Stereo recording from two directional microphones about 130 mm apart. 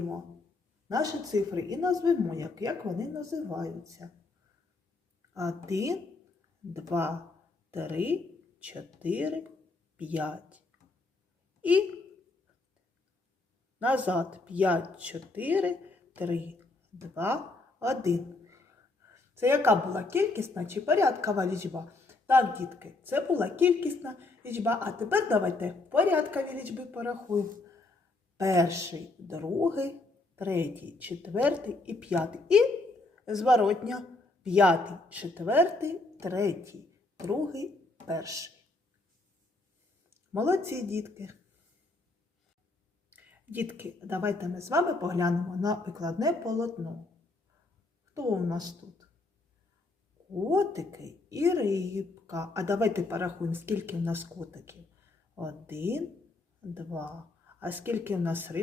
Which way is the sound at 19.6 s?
20° right (ahead or behind).